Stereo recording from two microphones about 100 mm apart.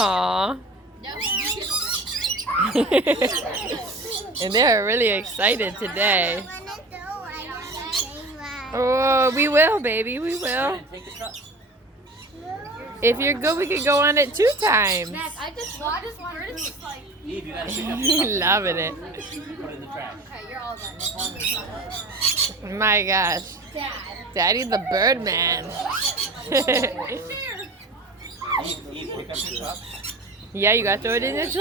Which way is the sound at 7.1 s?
20° right (ahead or behind).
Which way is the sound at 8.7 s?
30° right (ahead or behind).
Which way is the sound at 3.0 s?
20° right (ahead or behind).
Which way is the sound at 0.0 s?
5° right (ahead or behind).